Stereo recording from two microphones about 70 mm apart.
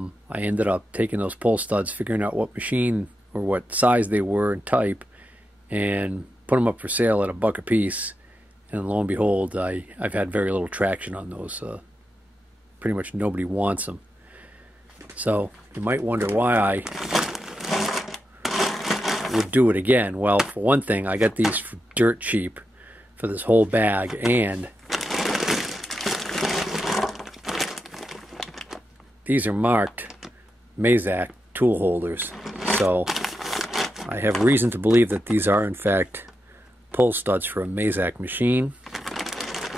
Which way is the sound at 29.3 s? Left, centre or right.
Right.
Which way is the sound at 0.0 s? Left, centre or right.
Right.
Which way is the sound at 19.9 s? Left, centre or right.
Right.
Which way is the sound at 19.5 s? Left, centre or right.
Right.